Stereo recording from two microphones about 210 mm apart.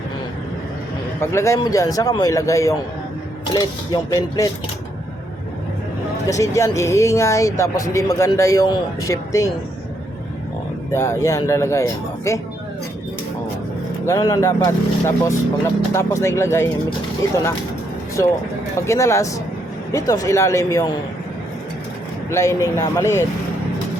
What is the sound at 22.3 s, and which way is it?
Speech, 15° left (ahead or behind).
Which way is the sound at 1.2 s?
15° left (ahead or behind).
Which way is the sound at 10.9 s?
15° left (ahead or behind).